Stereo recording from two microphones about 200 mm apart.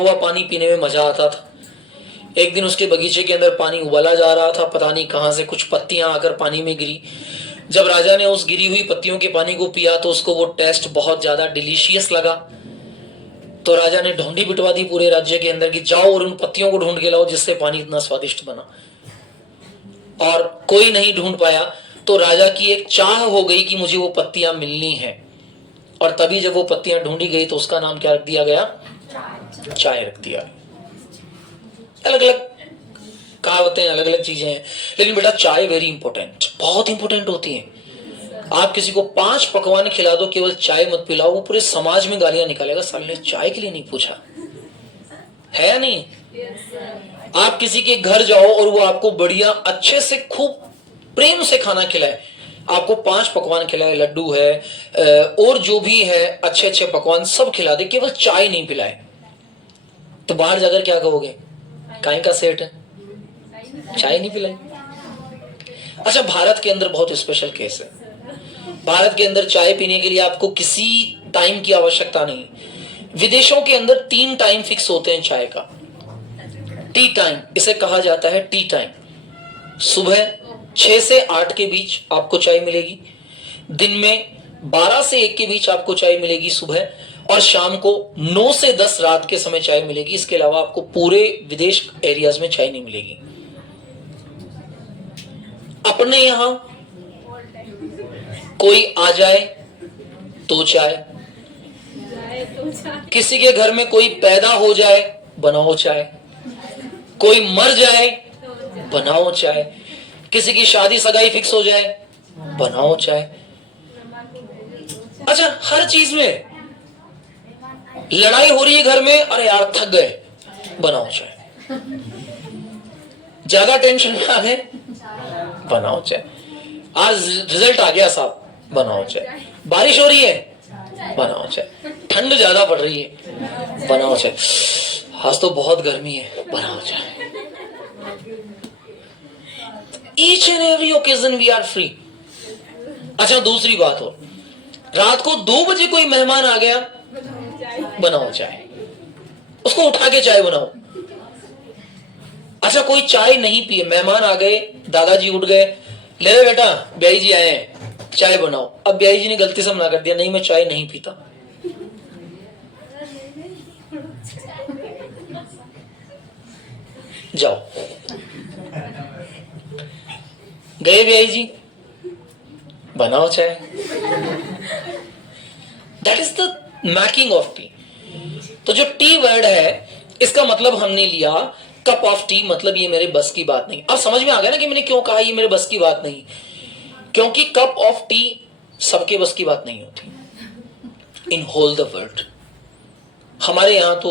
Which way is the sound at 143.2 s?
25° left (ahead or behind).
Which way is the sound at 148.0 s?
25° left (ahead or behind).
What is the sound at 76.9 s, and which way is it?
Speech, 25° left (ahead or behind).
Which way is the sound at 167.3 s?
25° left (ahead or behind).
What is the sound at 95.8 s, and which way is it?
Speech, 25° left (ahead or behind).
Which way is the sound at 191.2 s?
25° left (ahead or behind).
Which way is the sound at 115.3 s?
25° left (ahead or behind).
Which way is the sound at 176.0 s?
25° left (ahead or behind).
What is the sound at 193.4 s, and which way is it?
Speech, 25° left (ahead or behind).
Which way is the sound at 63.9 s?
25° left (ahead or behind).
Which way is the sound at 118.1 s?
25° left (ahead or behind).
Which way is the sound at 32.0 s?
25° left (ahead or behind).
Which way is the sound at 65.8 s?
25° left (ahead or behind).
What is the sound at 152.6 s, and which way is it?
A woman's voice, 25° left (ahead or behind).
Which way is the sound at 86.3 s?
25° left (ahead or behind).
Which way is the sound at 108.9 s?
25° left (ahead or behind).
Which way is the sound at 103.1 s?
25° left (ahead or behind).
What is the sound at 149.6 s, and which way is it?
Speech, 25° left (ahead or behind).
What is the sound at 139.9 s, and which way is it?
Speech, 25° left (ahead or behind).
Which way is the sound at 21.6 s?
25° left (ahead or behind).